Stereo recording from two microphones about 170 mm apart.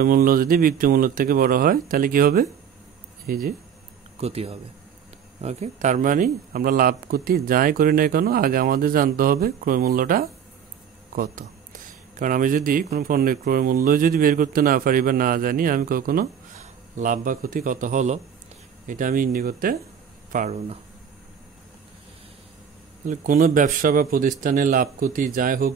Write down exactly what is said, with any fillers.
মূল্য যদি বিক্রয় মূল্যের থেকে বড় হয় তাহলে কি হবে, এই যে ক্ষতি হবে। ওকে, তার মানে আমরা লাভ ক্ষতি যাই করি না কেন আগে আমাদের জানতে হবে ক্রয় মূল্যটা কত। কারণ আমি যদি কোনো পণ্যের ক্রয় মূল্য যদি বের করতে না পারি বা না জানি, আমি কখনো লাভ বা ক্ষতি কত হলো এটা আমি নির্ণয় করতে পারবো না। কোনো ব্যবসা বা প্রতিষ্ঠানে লাভ ক্ষতি যাই হোক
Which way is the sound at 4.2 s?
35° right (ahead or behind).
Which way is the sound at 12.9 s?
55° right (ahead or behind).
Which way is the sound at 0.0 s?
60° right (ahead or behind).